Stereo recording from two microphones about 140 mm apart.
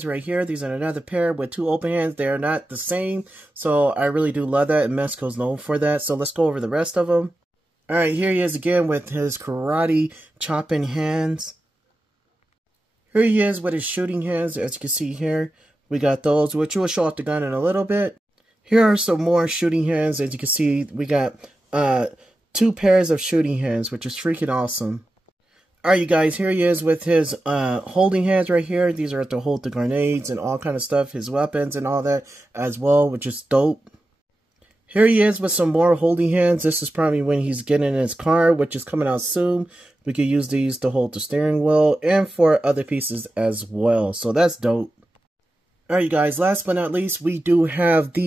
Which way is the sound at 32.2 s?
20° right (ahead or behind).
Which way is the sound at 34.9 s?
10° right (ahead or behind).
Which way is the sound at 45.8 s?
10° right (ahead or behind).